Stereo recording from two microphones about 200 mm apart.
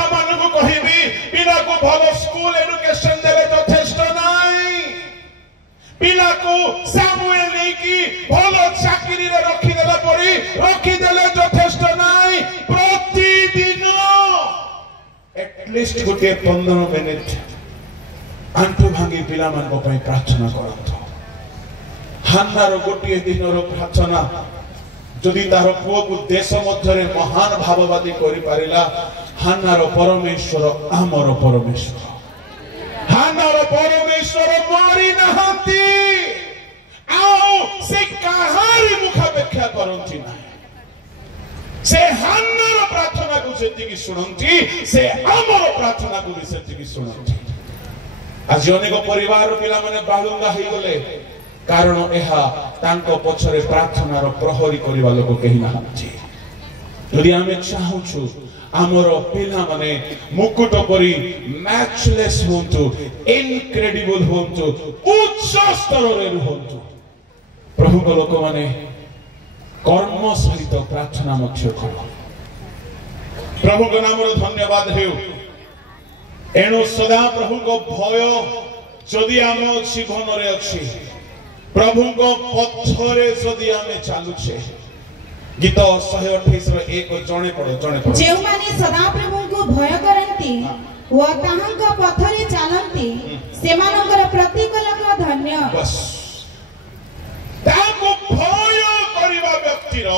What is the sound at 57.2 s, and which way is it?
A man's voice, 40° right (ahead or behind).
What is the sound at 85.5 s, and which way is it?
A man's voice, 40° right (ahead or behind).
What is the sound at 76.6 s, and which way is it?
A man's voice, 40° right (ahead or behind).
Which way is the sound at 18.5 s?
40° right (ahead or behind).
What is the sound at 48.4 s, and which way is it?
A man's voice, 40° right (ahead or behind).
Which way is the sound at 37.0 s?
40° right (ahead or behind).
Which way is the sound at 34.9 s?
40° right (ahead or behind).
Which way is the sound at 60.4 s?
40° right (ahead or behind).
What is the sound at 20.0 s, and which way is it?
A man's voice, 40° right (ahead or behind).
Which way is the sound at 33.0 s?
40° right (ahead or behind).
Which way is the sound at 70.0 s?
40° right (ahead or behind).